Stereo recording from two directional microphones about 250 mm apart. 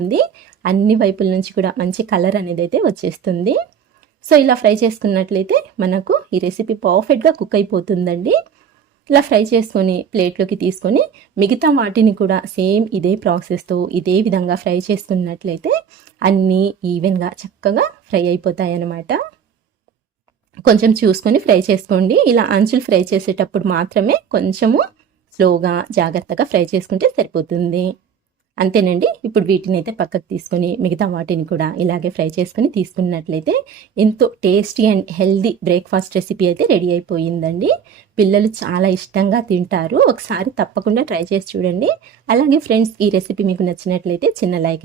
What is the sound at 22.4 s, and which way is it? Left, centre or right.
A woman's voice, right.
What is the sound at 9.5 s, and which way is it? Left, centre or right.
A woman's voice, right.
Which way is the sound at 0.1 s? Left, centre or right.
Right.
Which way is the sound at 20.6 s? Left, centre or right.
Right.